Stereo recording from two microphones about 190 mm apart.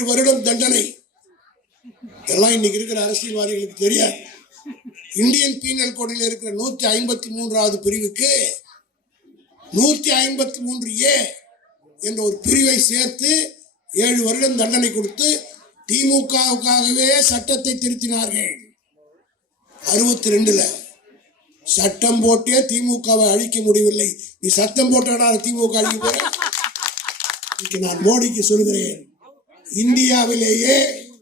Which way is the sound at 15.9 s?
50° left (ahead or behind).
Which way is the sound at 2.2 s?
50° left (ahead or behind).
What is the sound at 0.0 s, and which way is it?
A man's voice, 50° left (ahead or behind).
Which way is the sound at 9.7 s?
50° left (ahead or behind).